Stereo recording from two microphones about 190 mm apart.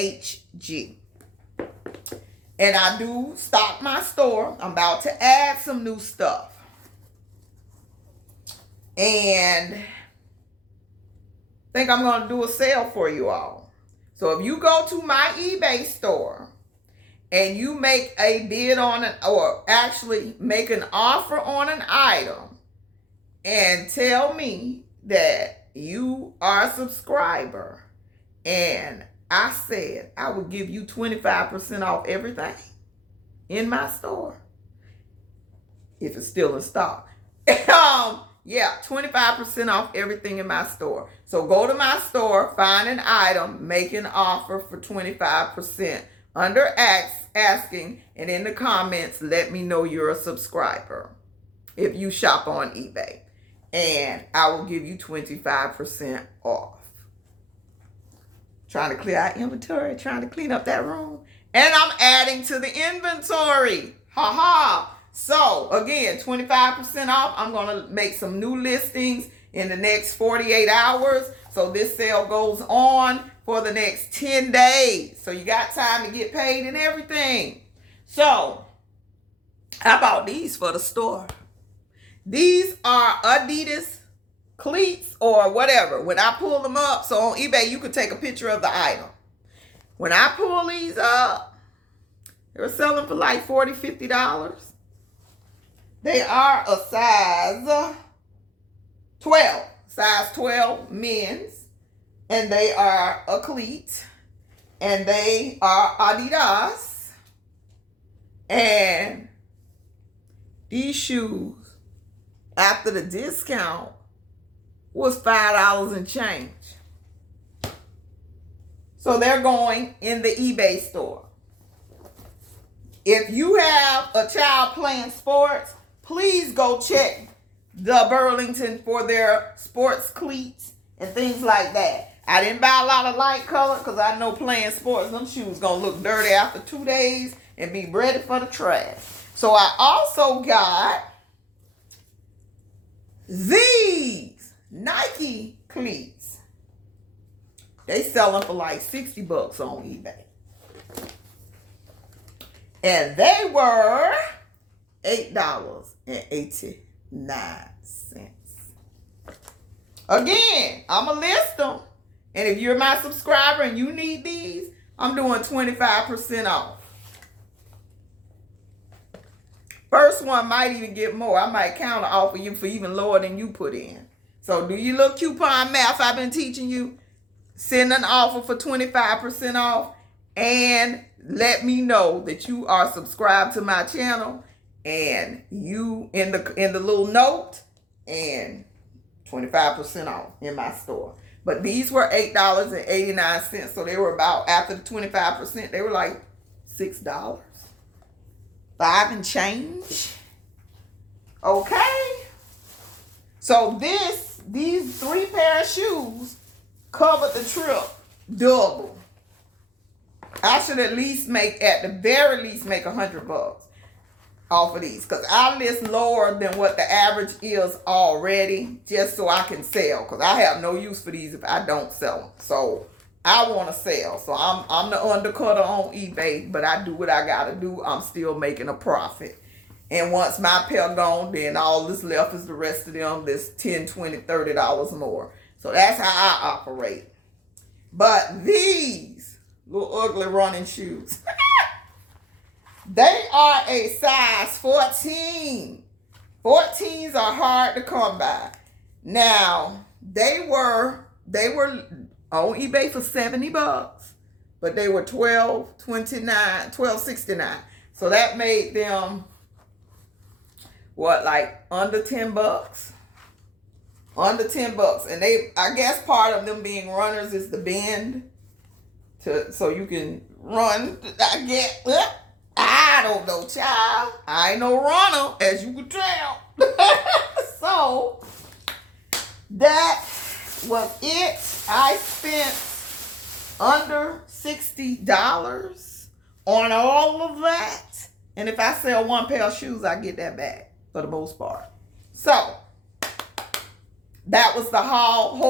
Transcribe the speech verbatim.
H G. And I do stock my store. I'm about to add some new stuff. And I think I'm going to do a sale for you all. So if you go to my eBay store and you make a bid on it, or actually make an offer on an item, and tell me that you are a subscriber, and I said I would give you twenty-five percent off everything in my store, if it's still in stock. um, yeah, twenty-five percent off everything in my store. So go to my store, find an item, make an offer for twenty-five percent under ask, asking, and in the comments, let me know you're a subscriber if you shop on eBay. And I will give you twenty-five percent off. Trying to clear out inventory, trying to clean up that room. And I'm adding to the inventory. Ha ha. So again, twenty-five percent off. I'm going to make some new listings in the next forty-eight hours. So this sale goes on for the next ten days. So you got time to get paid and everything. So I bought these for the store. These are Adidas cleats or whatever. When I pull them up, so on eBay, you can take a picture of the item. When I pull these up, they were selling for like forty dollars, fifty dollars. They are a size twelve. Size twelve men's. And they are a cleat. And they are Adidas. And these shoes, after the discount, was five dollars and change. So they're going in the eBay store. If you have a child playing sports, please go check the Burlington for their sports cleats and things like that. I didn't buy a lot of light color because I know playing sports, them shoes going to look dirty after two days and be ready for the trash. So I also got these Nike cleats. They selling for like sixty bucks on eBay. And they were eight dollars and eighty-nine cents. Again, I'm going to list them. And if you're my subscriber and you need these, I'm doing twenty-five percent off. First one might even get more. I might counter offer you for even lower than you put in. So do you little coupon math I've been teaching you? Send an offer for twenty-five percent off and let me know that you are subscribed to my channel, and you in the in the little note, and twenty-five percent off in my store. But these were eight dollars and eighty-nine cents. So they were about, after the twenty-five percent, they were like six dollars. Five and change. Okay. So this, these three pair of shoes covered the trip double. I should at least make, at the very least, make a hundred bucks off of these, because I list lower than what the average is already, just so I can sell, because I have no use for these if I don't sell them. So I want to sell. So I'm I'm the undercutter on eBay, but I do what I got to do. I'm still making a profit. And once my pair gone, then all that's left is the rest of them. That's ten, twenty, thirty dollars more. So that's how I operate. But these little ugly running shoes, they are a size fourteen. fourteens are hard to come by. Now, they were they were on eBay for seventy bucks, but they were twelve twenty-nine, twelve sixty-nine. So that made them what, like under ten bucks? Under ten bucks. And they, I guess part of them being runners is the bend to so you can run. I get uh, I don't know, child. I ain't no runner, as you can tell. So that was it. I spent under sixty dollars on all of that. And if I sell one pair of shoes, I get that back for the most part. So that was the haul.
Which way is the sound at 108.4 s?
Centre (ahead or behind).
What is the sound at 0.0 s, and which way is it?
Speech, 5° right (ahead or behind).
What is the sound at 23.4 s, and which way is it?
Speech, 10° right (ahead or behind).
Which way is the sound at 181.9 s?
5° right (ahead or behind).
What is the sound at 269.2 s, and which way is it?
Speech, 10° right (ahead or behind).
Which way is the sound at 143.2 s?
15° right (ahead or behind).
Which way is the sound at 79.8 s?
5° right (ahead or behind).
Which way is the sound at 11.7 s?
10° right (ahead or behind).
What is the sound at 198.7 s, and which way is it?
A woman's voice, centre (ahead or behind).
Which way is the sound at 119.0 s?
10° right (ahead or behind).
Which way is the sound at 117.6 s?
5° left (ahead or behind).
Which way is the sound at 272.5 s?
Centre (ahead or behind).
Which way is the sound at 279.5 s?
5° right (ahead or behind).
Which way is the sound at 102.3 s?
10° right (ahead or behind).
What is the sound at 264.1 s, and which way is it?
Speech, 10° right (ahead or behind).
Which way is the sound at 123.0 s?
10° right (ahead or behind).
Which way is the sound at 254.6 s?
20° right (ahead or behind).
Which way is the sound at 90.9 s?
5° left (ahead or behind).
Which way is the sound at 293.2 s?
Centre (ahead or behind).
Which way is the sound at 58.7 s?
5° right (ahead or behind).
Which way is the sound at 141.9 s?
10° right (ahead or behind).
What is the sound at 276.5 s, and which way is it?
Laughter, centre (ahead or behind).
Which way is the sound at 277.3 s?
15° left (ahead or behind).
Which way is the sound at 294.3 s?
10° right (ahead or behind).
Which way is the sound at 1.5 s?
5° right (ahead or behind).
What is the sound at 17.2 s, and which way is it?
A man's voice, 10° right (ahead or behind).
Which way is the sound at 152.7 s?
10° right (ahead or behind).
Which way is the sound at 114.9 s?
10° right (ahead or behind).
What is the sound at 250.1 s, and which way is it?
Speech, 15° right (ahead or behind).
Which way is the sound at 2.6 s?
10° right (ahead or behind).